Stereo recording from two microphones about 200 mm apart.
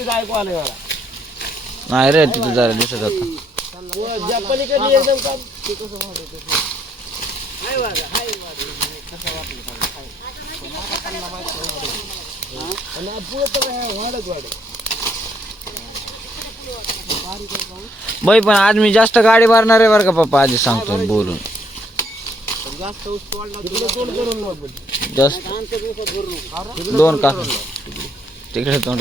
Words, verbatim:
नाही रे तिथे जरा दिसत आता बाई. पण आज मी जास्त गाडी मारणार आहे बरं का पप्पा, आधी सांगतो बोलून. जास्त दोन का तिकडे तोंड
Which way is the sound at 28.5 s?
Centre (ahead or behind).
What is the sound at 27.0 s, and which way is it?
Speech, 10° left (ahead or behind).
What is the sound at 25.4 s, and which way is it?
Speech, 50° left (ahead or behind).